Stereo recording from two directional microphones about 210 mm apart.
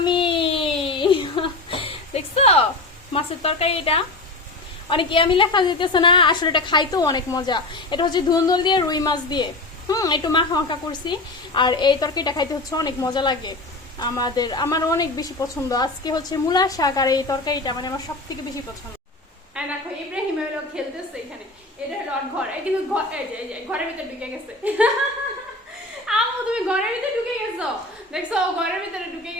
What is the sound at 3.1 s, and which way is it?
A woman's voice, 25° left (ahead or behind).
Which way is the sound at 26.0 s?
5° right (ahead or behind).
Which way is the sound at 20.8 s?
5° right (ahead or behind).